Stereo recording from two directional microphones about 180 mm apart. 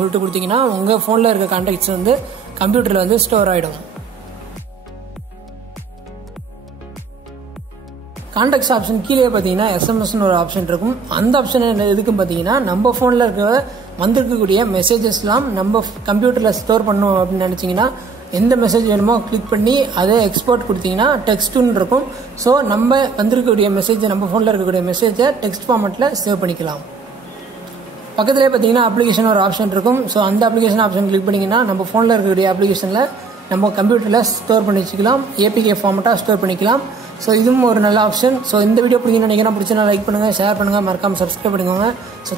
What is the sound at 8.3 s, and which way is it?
A woman's voice, 25° right (ahead or behind).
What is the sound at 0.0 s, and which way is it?
Speech, 35° right (ahead or behind).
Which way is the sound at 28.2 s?
25° right (ahead or behind).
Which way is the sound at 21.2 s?
25° right (ahead or behind).